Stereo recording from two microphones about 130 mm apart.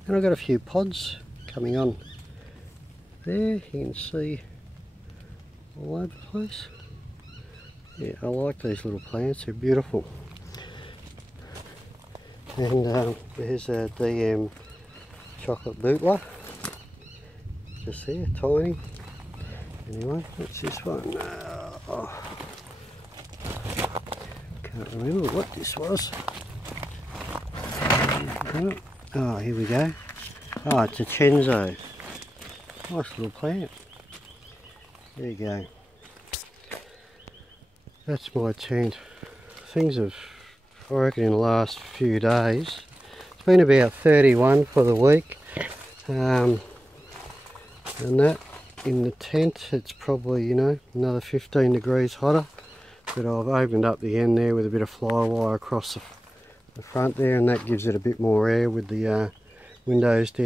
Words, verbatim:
And I've got a few pods coming on there, you can see all over the place. Yeah, I like these little plants, they're beautiful. And um, there's a D M chocolate bootler, just there, tiny. Anyway, what's this one? Uh, oh. Can't remember what this was. Oh, here we go. Oh, it's a Chenzo. Nice little plant. There you go. That's my tent. Things have, I reckon, in the last few days, it's been about thirty-one for the week. Um, and that in the tent, it's probably, you know, another fifteen degrees hotter. But I've opened up the end there with a bit of fly wire across the, the front there, and that gives it a bit more air with the uh, windows down.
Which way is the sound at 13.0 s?
10° left (ahead or behind).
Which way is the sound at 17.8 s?
10° left (ahead or behind).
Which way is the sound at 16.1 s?
15° left (ahead or behind).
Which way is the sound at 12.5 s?
30° left (ahead or behind).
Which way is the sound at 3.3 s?
10° left (ahead or behind).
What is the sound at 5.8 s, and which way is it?
Speech, 5° left (ahead or behind).